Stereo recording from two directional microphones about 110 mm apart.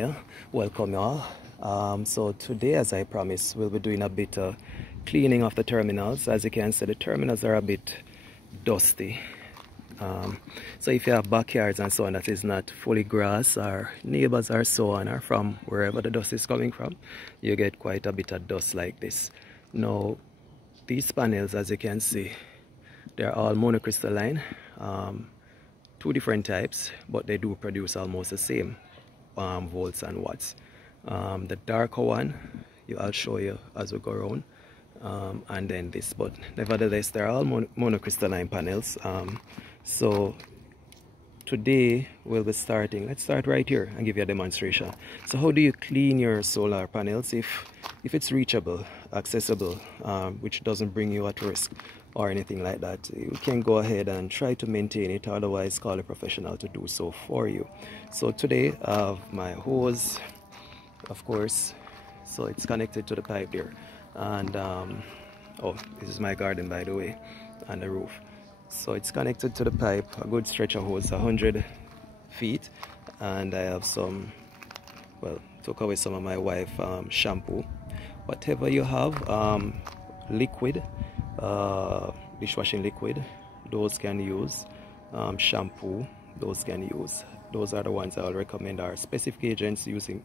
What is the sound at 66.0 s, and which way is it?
Speech, 15° right (ahead or behind).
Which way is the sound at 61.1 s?
5° right (ahead or behind).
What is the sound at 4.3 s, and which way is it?
Speech, 15° right (ahead or behind).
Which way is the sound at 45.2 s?
15° right (ahead or behind).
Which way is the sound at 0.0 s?
10° right (ahead or behind).